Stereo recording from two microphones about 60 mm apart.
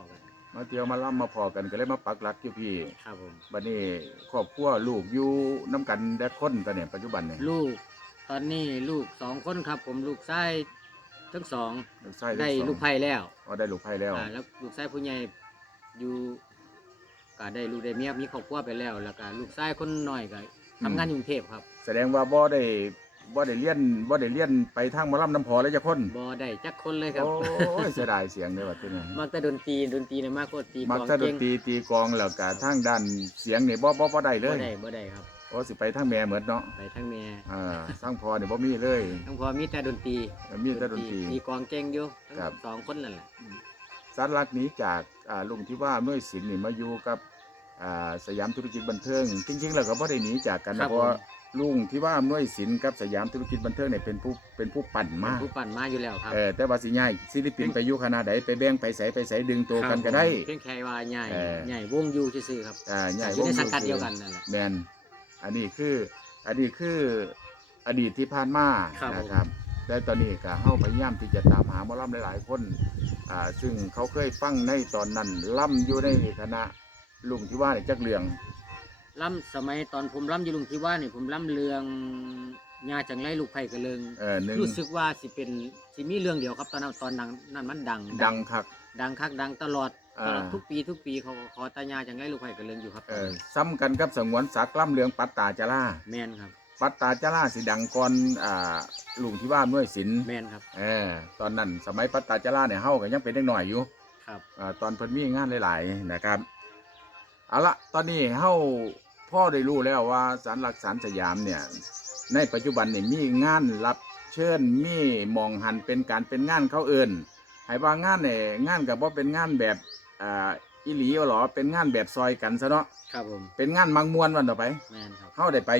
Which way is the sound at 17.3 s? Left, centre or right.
Centre.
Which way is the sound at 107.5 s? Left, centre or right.
Right.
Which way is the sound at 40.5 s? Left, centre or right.
Right.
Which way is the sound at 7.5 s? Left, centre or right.
Right.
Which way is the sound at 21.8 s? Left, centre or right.
Right.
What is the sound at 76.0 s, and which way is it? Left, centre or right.
Speech, right.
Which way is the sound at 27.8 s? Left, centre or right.
Right.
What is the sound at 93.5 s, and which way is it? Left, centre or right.
Speech, right.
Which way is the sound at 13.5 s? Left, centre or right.
Right.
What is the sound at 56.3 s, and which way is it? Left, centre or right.
Speech, right.